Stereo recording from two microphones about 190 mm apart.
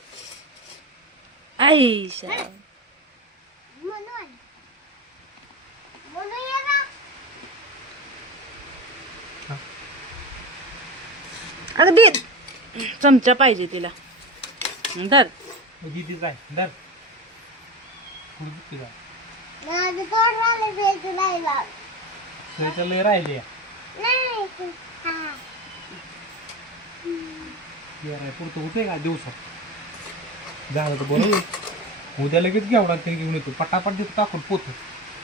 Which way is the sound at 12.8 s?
40° right (ahead or behind).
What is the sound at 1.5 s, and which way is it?
Speech, 25° right (ahead or behind).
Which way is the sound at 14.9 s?
25° right (ahead or behind).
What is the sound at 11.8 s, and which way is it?
Speech, 30° right (ahead or behind).